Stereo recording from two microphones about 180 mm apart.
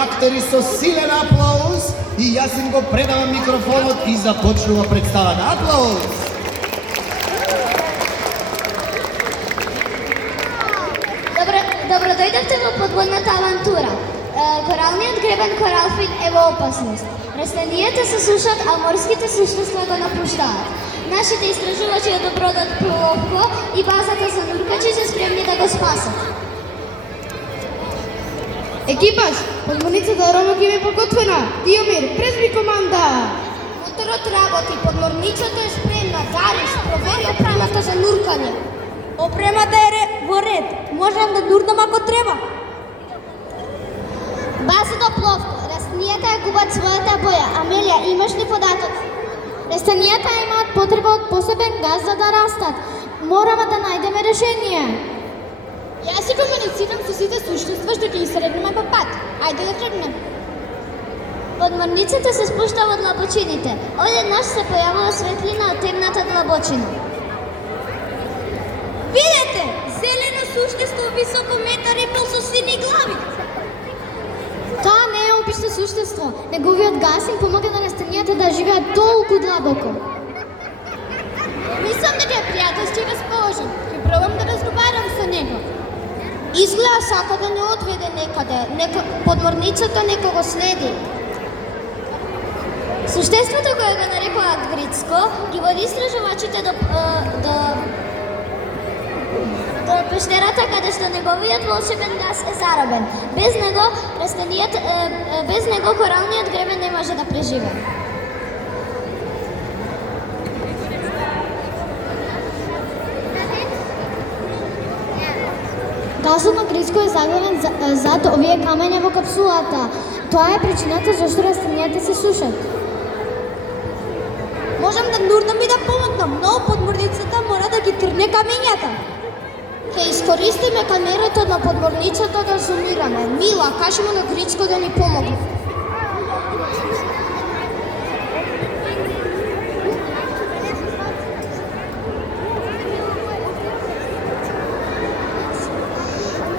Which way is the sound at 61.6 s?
35° right (ahead or behind).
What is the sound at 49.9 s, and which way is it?
A woman's voice, 10° right (ahead or behind).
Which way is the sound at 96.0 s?
35° right (ahead or behind).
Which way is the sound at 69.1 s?
25° right (ahead or behind).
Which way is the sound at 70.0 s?
60° right (ahead or behind).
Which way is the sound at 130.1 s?
35° right (ahead or behind).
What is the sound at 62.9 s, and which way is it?
A woman's voice, 25° right (ahead or behind).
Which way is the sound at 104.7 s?
30° right (ahead or behind).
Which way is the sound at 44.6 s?
35° right (ahead or behind).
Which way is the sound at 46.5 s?
30° right (ahead or behind).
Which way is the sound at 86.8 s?
40° right (ahead or behind).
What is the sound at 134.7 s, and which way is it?
Speech, 5° right (ahead or behind).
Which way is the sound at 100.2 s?
40° right (ahead or behind).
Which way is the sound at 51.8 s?
30° right (ahead or behind).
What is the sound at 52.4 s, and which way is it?
A woman's voice, 10° right (ahead or behind).